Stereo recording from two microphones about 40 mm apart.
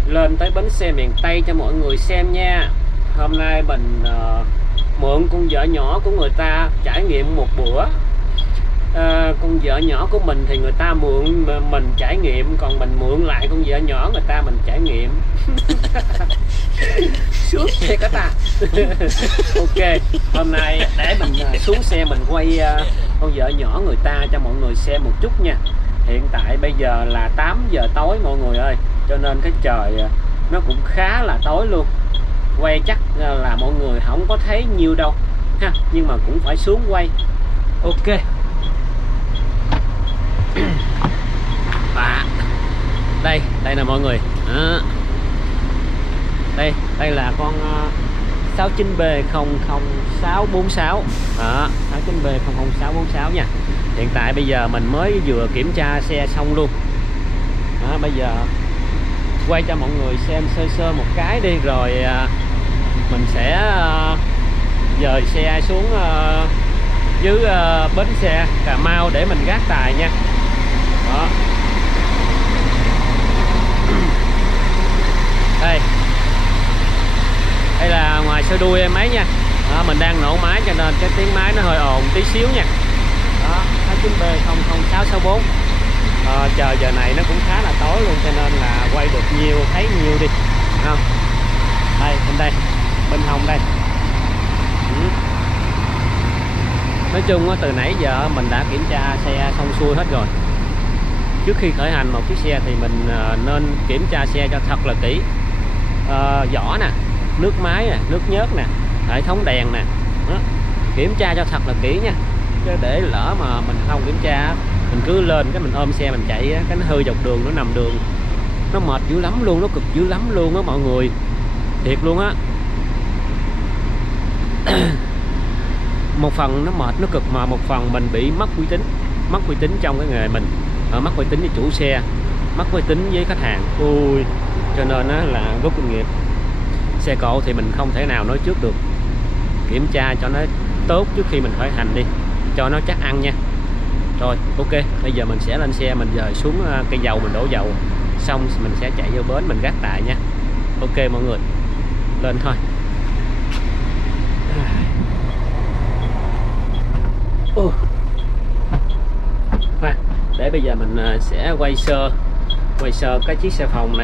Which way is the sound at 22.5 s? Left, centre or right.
Centre.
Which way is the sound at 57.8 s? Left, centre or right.
Centre.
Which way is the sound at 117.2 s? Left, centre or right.
Right.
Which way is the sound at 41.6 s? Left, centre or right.
Centre.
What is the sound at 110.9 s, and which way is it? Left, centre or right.
Speech, right.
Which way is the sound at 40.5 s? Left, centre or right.
Centre.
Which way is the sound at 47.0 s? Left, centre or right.
Right.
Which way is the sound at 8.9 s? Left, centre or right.
Right.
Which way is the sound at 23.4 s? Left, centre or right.
Right.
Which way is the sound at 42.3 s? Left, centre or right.
Centre.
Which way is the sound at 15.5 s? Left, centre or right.
Centre.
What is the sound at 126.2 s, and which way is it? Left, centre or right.
Speech, right.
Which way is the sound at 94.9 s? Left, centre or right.
Centre.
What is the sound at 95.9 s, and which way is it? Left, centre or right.
Speech, right.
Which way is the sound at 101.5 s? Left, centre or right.
Right.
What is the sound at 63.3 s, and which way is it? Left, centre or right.
Speech, right.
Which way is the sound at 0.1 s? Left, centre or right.
Centre.